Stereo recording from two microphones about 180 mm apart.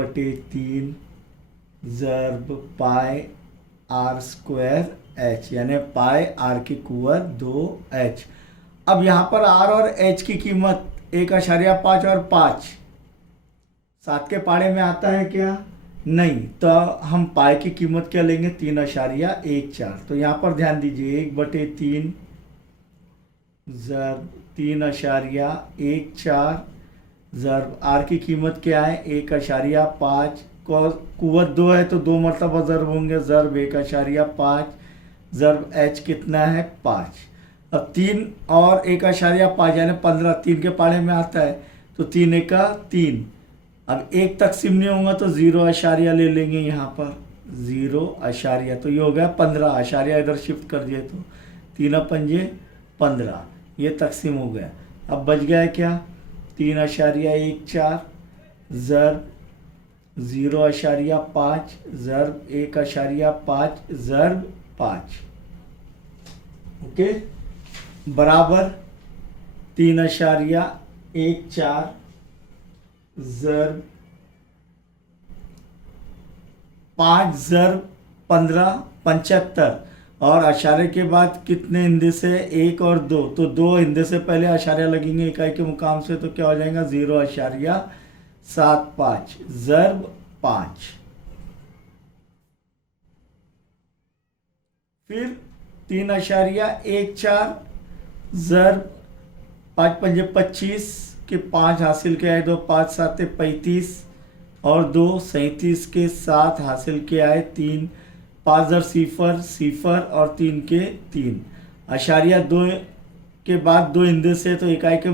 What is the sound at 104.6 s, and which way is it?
Speech, 60° right (ahead or behind).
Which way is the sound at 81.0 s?
60° right (ahead or behind).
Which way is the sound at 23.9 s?
50° right (ahead or behind).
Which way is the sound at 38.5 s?
60° right (ahead or behind).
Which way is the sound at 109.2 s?
55° right (ahead or behind).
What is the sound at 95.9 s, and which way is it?
Speech, 55° right (ahead or behind).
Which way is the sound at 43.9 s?
65° right (ahead or behind).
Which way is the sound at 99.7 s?
55° right (ahead or behind).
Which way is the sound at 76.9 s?
55° right (ahead or behind).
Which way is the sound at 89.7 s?
55° right (ahead or behind).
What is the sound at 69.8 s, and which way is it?
Speech, 50° right (ahead or behind).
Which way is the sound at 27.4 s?
55° right (ahead or behind).